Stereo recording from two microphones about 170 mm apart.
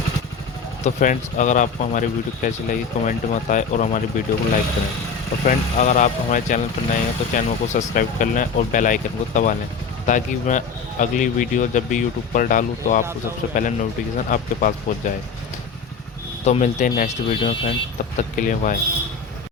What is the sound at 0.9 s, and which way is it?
Speech, 45° left (ahead or behind).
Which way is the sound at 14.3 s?
50° left (ahead or behind).